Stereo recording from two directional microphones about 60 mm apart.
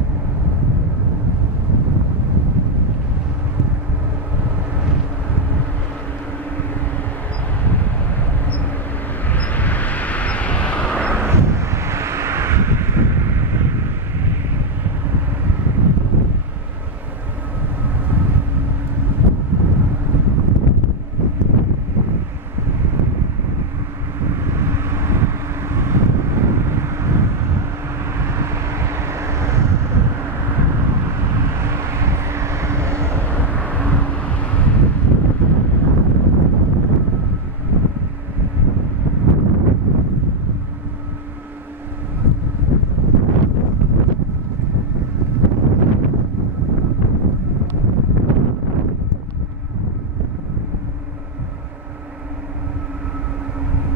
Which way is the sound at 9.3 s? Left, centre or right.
Left.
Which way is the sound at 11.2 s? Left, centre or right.
Right.